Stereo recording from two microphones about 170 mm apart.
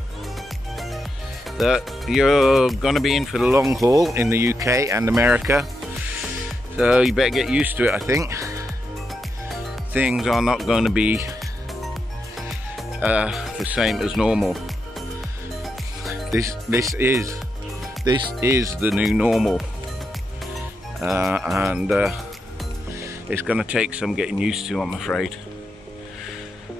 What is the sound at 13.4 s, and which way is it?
Speech, 5° right (ahead or behind).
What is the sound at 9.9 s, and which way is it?
Speech, 5° right (ahead or behind).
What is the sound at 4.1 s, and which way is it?
Speech, 15° right (ahead or behind).